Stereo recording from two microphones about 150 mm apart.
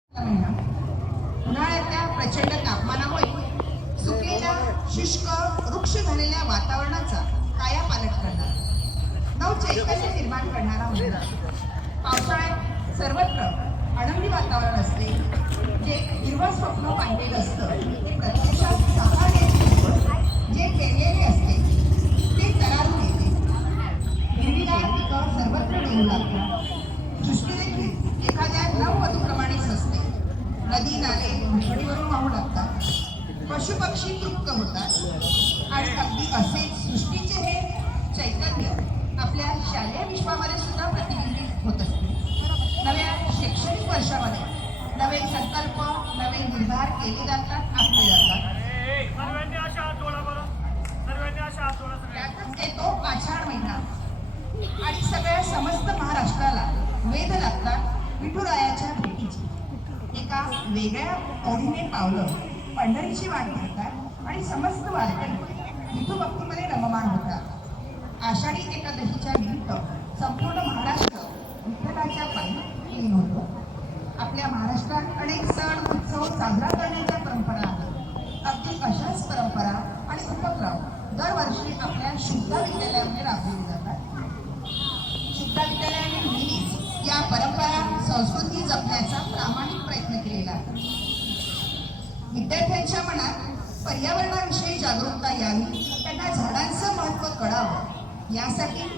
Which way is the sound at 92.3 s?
5° right (ahead or behind).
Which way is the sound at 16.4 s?
15° right (ahead or behind).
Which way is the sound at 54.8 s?
5° right (ahead or behind).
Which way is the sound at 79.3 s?
15° right (ahead or behind).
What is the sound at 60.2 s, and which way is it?
A woman's voice, 5° left (ahead or behind).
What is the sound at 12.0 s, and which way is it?
Speech, 5° right (ahead or behind).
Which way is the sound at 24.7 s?
30° right (ahead or behind).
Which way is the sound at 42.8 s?
10° right (ahead or behind).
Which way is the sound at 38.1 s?
10° right (ahead or behind).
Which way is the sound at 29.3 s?
5° right (ahead or behind).